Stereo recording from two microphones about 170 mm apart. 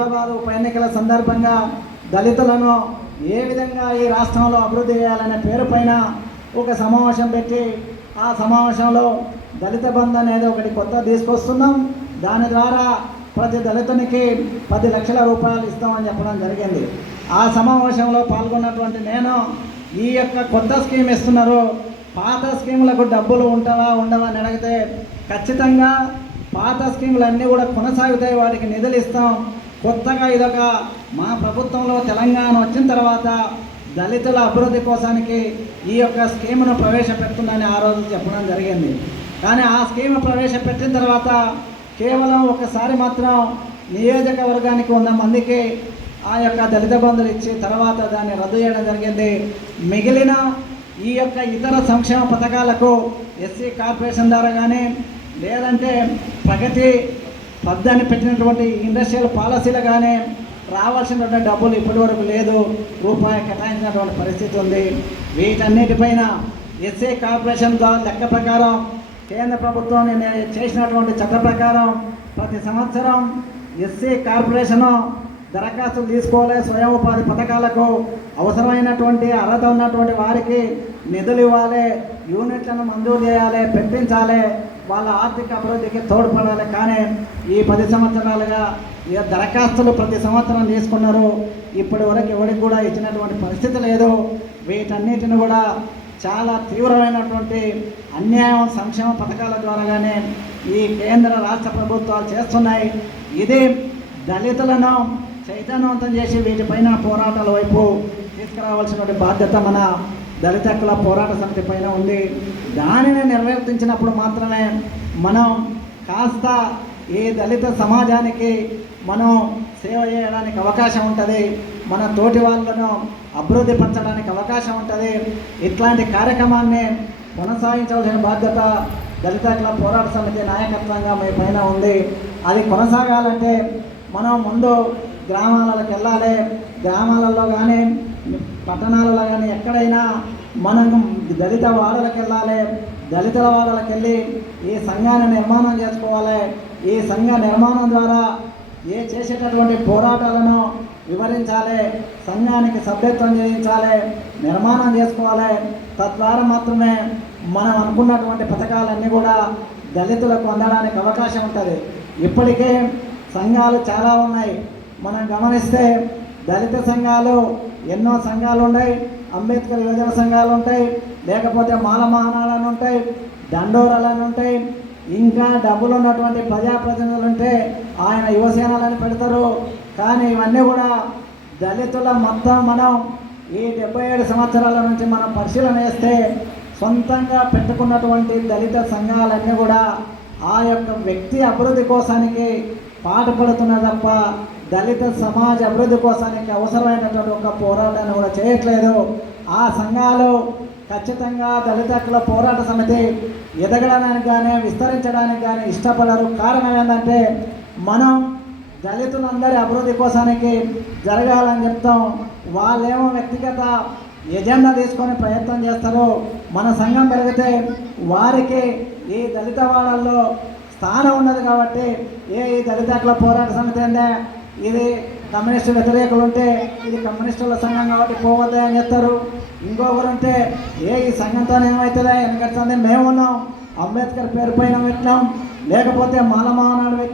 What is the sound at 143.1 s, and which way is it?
A man's voice, 45° left (ahead or behind).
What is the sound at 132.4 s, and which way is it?
A man's voice, 30° left (ahead or behind).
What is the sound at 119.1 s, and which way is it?
A man's voice, 55° left (ahead or behind).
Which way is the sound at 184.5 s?
45° left (ahead or behind).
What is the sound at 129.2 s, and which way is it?
A man's voice, 45° left (ahead or behind).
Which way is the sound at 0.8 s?
50° left (ahead or behind).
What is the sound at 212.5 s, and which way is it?
A man's voice, 45° left (ahead or behind).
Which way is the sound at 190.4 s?
45° left (ahead or behind).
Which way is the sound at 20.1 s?
60° left (ahead or behind).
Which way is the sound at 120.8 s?
55° left (ahead or behind).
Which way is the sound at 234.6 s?
45° left (ahead or behind).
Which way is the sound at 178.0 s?
45° left (ahead or behind).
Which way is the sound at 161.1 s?
45° left (ahead or behind).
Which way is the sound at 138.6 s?
45° left (ahead or behind).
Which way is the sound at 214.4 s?
45° left (ahead or behind).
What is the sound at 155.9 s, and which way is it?
A man's voice, 45° left (ahead or behind).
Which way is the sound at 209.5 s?
45° left (ahead or behind).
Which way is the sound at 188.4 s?
45° left (ahead or behind).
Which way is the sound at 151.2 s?
45° left (ahead or behind).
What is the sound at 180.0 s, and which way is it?
Speech, 45° left (ahead or behind).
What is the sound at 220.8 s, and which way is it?
A man's voice, 45° left (ahead or behind).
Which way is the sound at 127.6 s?
45° left (ahead or behind).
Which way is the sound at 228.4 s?
45° left (ahead or behind).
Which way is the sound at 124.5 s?
55° left (ahead or behind).